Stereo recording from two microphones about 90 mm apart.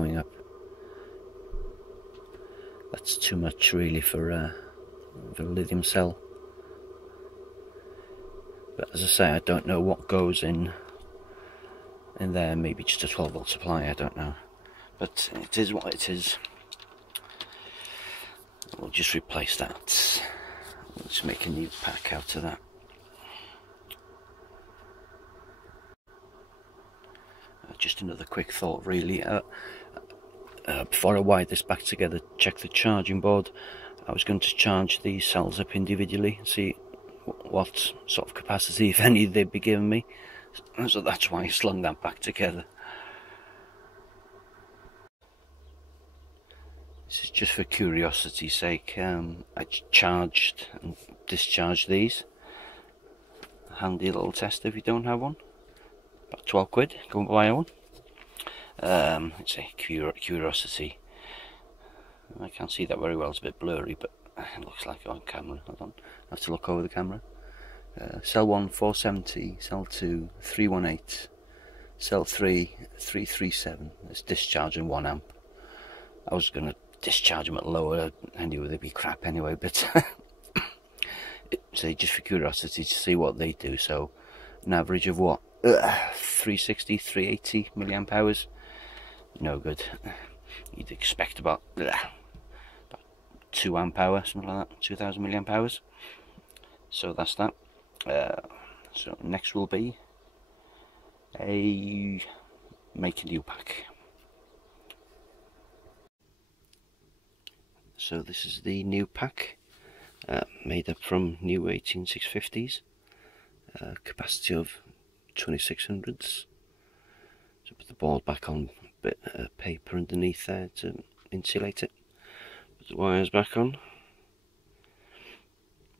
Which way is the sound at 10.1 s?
20° left (ahead or behind).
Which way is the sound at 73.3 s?
55° left (ahead or behind).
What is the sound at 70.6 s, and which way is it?
Speech, 45° left (ahead or behind).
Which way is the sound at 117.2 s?
30° left (ahead or behind).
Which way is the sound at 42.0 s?
15° left (ahead or behind).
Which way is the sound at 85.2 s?
40° left (ahead or behind).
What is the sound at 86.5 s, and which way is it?
Speech, 30° left (ahead or behind).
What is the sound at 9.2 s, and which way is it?
Speech, 30° left (ahead or behind).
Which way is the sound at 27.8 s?
25° left (ahead or behind).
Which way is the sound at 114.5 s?
30° left (ahead or behind).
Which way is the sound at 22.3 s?
20° left (ahead or behind).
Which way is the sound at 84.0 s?
30° left (ahead or behind).